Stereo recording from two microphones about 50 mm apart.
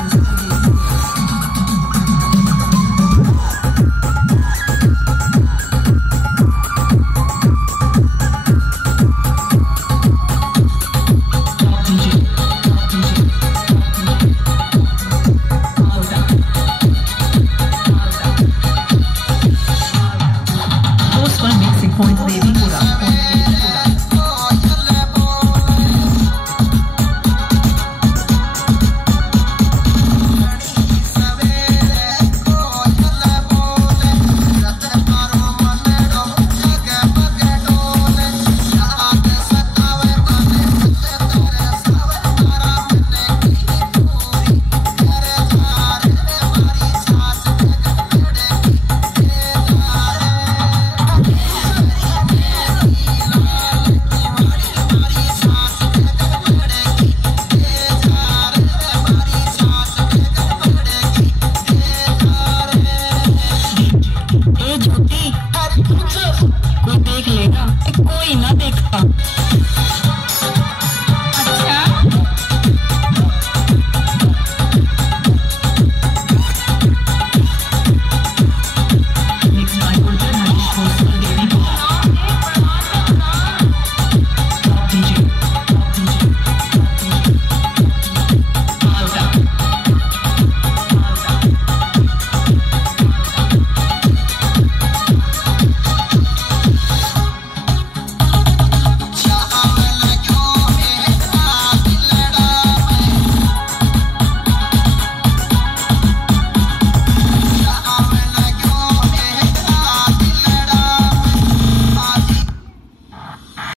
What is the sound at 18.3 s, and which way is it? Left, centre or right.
Music, centre.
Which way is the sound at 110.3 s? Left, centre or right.
Right.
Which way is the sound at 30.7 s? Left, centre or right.
Right.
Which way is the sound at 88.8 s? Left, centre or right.
Centre.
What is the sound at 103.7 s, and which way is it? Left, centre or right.
Music, left.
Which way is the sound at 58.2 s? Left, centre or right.
Right.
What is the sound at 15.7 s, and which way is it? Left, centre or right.
Music, left.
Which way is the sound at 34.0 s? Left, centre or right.
Right.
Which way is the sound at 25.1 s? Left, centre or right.
Right.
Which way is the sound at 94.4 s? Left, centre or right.
Right.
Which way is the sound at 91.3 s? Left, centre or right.
Left.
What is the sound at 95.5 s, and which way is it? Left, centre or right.
Music, right.